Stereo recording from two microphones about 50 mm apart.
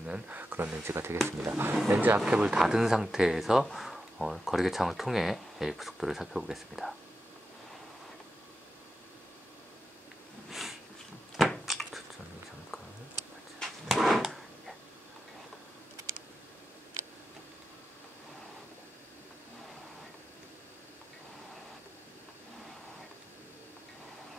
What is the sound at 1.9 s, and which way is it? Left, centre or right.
Speech, right.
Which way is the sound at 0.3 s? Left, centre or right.
Right.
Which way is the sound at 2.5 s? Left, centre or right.
Centre.